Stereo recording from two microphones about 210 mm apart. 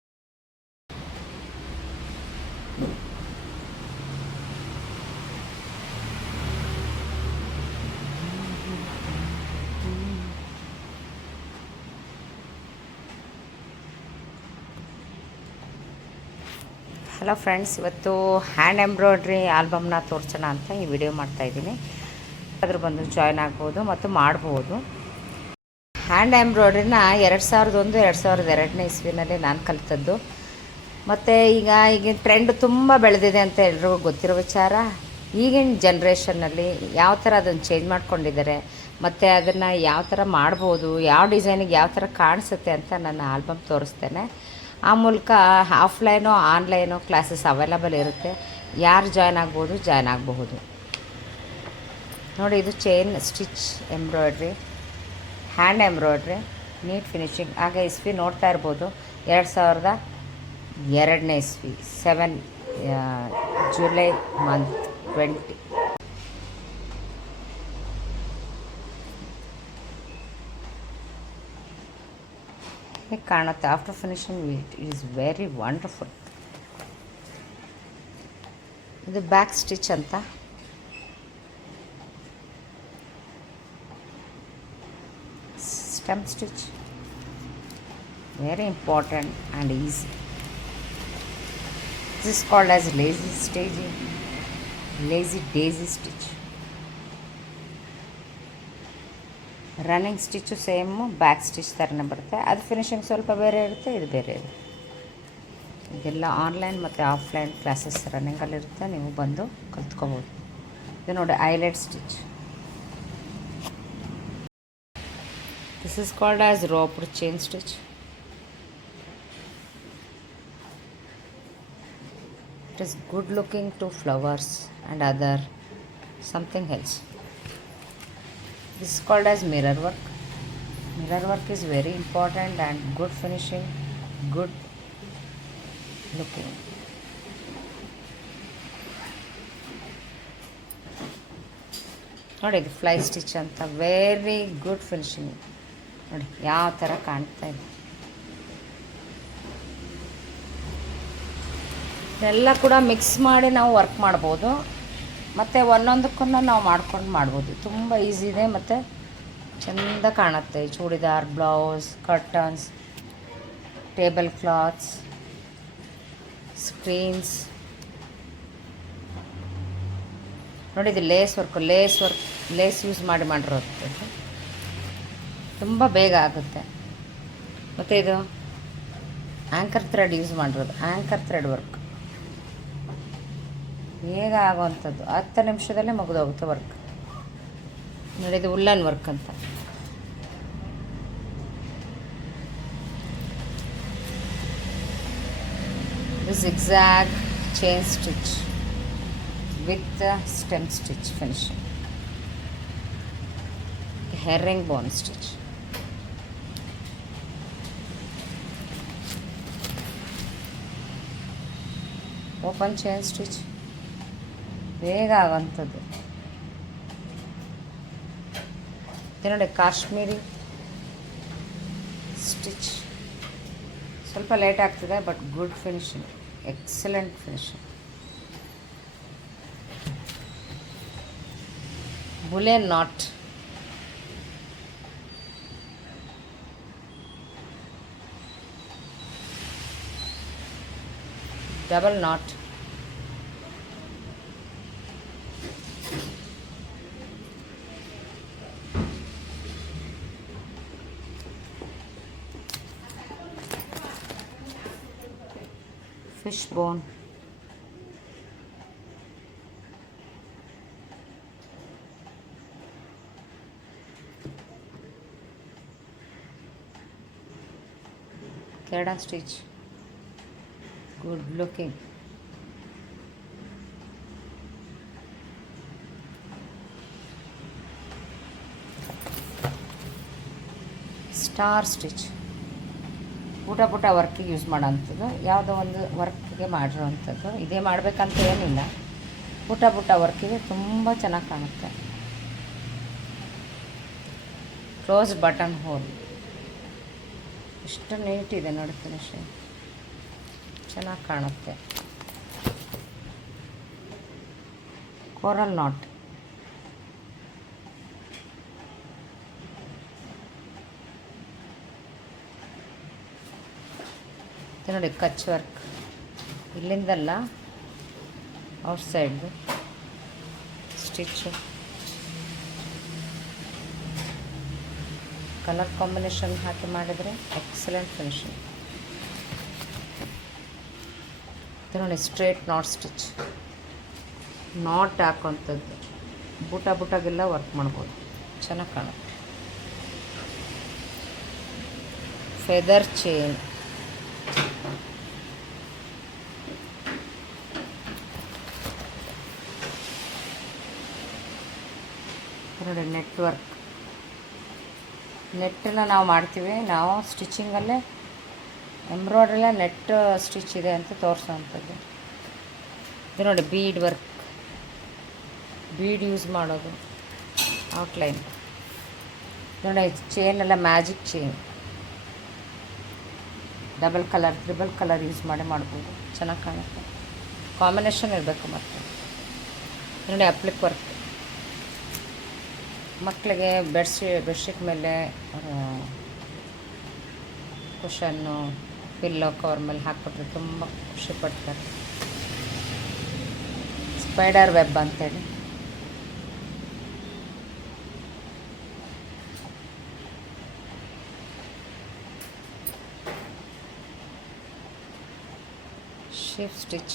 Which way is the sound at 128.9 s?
20° right (ahead or behind).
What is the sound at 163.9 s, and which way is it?
A woman's voice, 15° right (ahead or behind).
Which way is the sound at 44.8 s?
25° left (ahead or behind).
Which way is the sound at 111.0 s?
10° left (ahead or behind).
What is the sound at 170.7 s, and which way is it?
A woman's voice, 25° right (ahead or behind).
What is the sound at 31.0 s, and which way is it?
A woman's voice, 20° left (ahead or behind).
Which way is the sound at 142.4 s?
25° right (ahead or behind).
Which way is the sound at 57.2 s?
10° left (ahead or behind).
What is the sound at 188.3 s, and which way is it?
A woman's voice, 25° right (ahead or behind).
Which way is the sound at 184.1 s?
15° right (ahead or behind).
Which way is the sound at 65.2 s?
15° left (ahead or behind).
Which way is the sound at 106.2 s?
15° left (ahead or behind).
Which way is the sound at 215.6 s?
15° right (ahead or behind).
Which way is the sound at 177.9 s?
30° right (ahead or behind).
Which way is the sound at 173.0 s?
20° right (ahead or behind).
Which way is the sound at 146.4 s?
10° right (ahead or behind).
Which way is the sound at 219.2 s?
25° right (ahead or behind).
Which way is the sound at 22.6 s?
5° left (ahead or behind).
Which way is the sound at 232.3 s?
20° right (ahead or behind).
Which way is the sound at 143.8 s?
15° right (ahead or behind).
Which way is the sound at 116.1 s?
30° right (ahead or behind).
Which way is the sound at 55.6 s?
15° left (ahead or behind).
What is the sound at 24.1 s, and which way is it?
Speech, 5° left (ahead or behind).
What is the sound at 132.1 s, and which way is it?
A woman's voice, 20° right (ahead or behind).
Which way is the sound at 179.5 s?
20° right (ahead or behind).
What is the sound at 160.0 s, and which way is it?
A woman's voice, 20° right (ahead or behind).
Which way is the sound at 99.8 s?
5° left (ahead or behind).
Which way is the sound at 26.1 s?
15° left (ahead or behind).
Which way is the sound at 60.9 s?
20° left (ahead or behind).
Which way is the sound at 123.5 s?
20° right (ahead or behind).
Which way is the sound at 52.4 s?
20° left (ahead or behind).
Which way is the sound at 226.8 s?
15° right (ahead or behind).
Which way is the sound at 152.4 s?
30° right (ahead or behind).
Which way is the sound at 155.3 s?
20° right (ahead or behind).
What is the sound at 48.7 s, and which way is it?
Speech, 25° left (ahead or behind).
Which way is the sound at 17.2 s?
5° right (ahead or behind).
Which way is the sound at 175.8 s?
25° right (ahead or behind).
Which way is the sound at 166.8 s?
25° right (ahead or behind).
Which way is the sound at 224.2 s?
15° right (ahead or behind).